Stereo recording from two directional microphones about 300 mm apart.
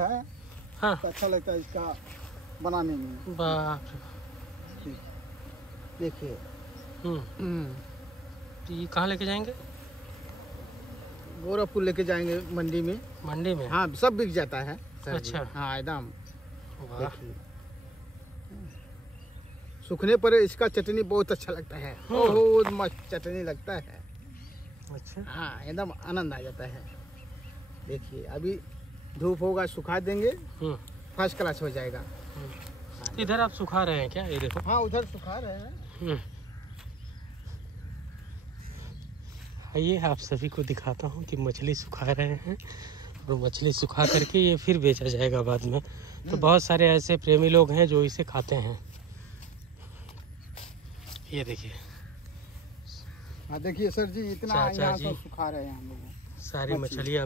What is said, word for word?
है हाँ। तो अच्छा लगता है इसका बनाने में। बाप देखिए तो ये कहाँ लेके जाएंगे? गोरखपुर लेके जाएंगे मंडी में। मंडी में हाँ सब बिक जाता है। अच्छा हाँ एकदम। सूखने पर इसका चटनी बहुत अच्छा लगता है, बहुत मस्त चटनी लगता है। अच्छा हाँ एकदम आनंद आ जाता है। देखिए अभी धूप होगा सुखा देंगे फर्स्ट क्लास हो जाएगा। इधर आप सुखा रहे हैं क्या? ये देखो हाँ उधर सुखा रहे हैं। आइए आप सभी को दिखाता हूँ कि मछली सुखा रहे हैं और मछली सुखा करके ये फिर बेचा जाएगा बाद में। तो बहुत सारे ऐसे प्रेमी लोग हैं जो इसे खाते हैं। ये देखिए हाँ देखिए सर जी इतना यहाँ तो सुखा रहे हैं हम लोग सारी मछलियाँ।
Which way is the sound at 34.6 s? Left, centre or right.
Left.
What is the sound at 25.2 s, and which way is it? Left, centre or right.
Speech, centre.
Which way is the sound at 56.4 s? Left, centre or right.
Centre.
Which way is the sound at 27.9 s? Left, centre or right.
Centre.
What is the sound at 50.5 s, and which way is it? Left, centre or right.
Biting, centre.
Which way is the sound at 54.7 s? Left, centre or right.
Centre.